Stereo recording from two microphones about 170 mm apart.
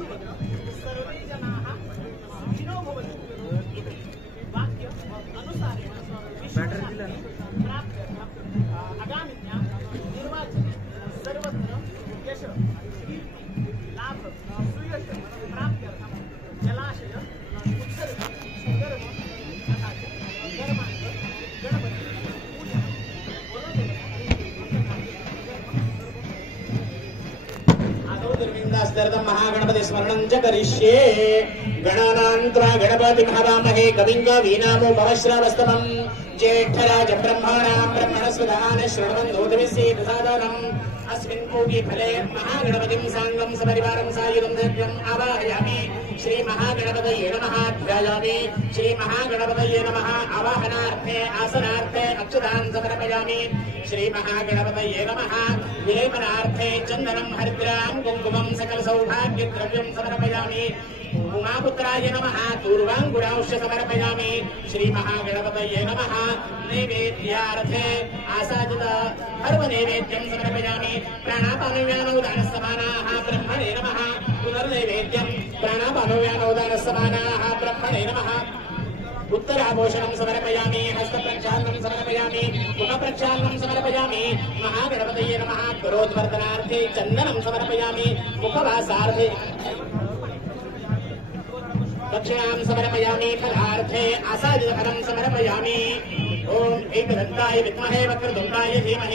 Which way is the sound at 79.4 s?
35° left (ahead or behind).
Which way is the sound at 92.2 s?
30° left (ahead or behind).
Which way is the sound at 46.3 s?
60° left (ahead or behind).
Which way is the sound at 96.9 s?
50° left (ahead or behind).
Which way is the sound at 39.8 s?
40° left (ahead or behind).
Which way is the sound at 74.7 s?
60° left (ahead or behind).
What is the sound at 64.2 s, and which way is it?
Music, 55° left (ahead or behind).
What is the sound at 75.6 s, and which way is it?
A man's voice, 30° left (ahead or behind).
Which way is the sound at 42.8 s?
65° left (ahead or behind).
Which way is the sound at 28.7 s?
50° left (ahead or behind).